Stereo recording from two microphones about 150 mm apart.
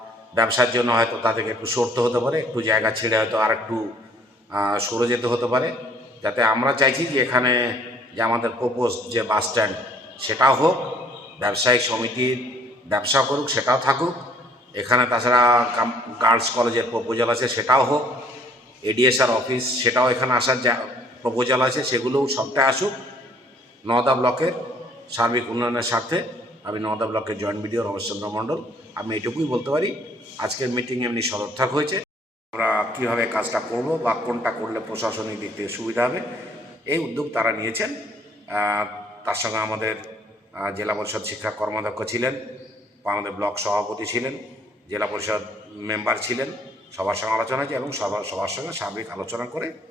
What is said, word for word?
ব্যবসার জন্য হয়তো তাদেরকে একটু সরতে হতে পারে, একটু জায়গা ছেড়ে হয়তো আর একটু সরে যেতে হতে পারে। যাতে আমরা চাইছি যে এখানে যে আমাদের প্রপোজ যে বাস স্ট্যান্ড সেটাও হোক, ব্যবসায়িক সমিতির ব্যবসা করুক সেটাও থাকুক, এখানে তাছাড়া গার্লস কলেজের প্রপোজাল আছে সেটাও হোক, এডিএসআর অফিস সেটাও এখানে আসার যা প্রপোজাল আছে সেগুলোও সবটাই আসুক। নওদা ব্লকের সার্বিক উন্নয়নের স্বার্থে আমি নওদা ব্লকের জয়েন্ট বিডিও রমেশচন্দ্র মণ্ডল, আমি এটুকুই বলতে পারি আজকের মিটিং এমনি সদর্থক হয়েছে। আমরা কীভাবে কাজটা করব বা কোনটা করলে প্রশাসনিক দিক থেকে সুবিধা হবে এই উদ্যোগ তারা নিয়েছেন। তার সঙ্গে আমাদের জেলা পরিষদ শিক্ষা কর্মাধ্যক্ষ ছিলেন, আমাদের ব্লক সভাপতি ছিলেন, জেলা পরিষদ মেম্বার ছিলেন, সবার সঙ্গে আলোচনা হয়েছে এবং সবার সবার সঙ্গে সার্বিক আলোচনা করে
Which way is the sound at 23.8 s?
30° right (ahead or behind).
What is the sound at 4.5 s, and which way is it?
A man's voice, 20° right (ahead or behind).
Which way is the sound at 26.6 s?
30° right (ahead or behind).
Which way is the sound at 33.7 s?
15° right (ahead or behind).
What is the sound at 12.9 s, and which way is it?
A man's voice, 15° right (ahead or behind).